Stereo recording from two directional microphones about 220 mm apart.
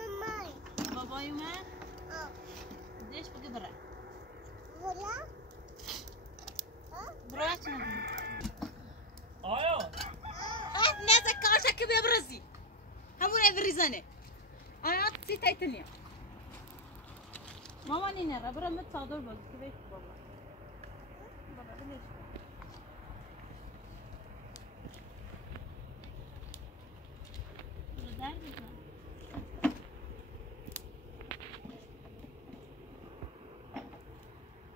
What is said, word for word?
Bawa yung mah? Dia pergi berat. Berat? Berat mana? Ayo. Ah, nasa kau cakap biar berzi. Kamu nak berizane? Ayat si taytanya. Mama ni nara, beramad sador bol. Kibet baba. Baba beres. Beradar betul.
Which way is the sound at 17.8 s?
25° left (ahead or behind).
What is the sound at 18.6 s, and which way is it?
A woman's voice, 10° left (ahead or behind).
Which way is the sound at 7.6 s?
50° right (ahead or behind).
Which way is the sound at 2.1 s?
Centre (ahead or behind).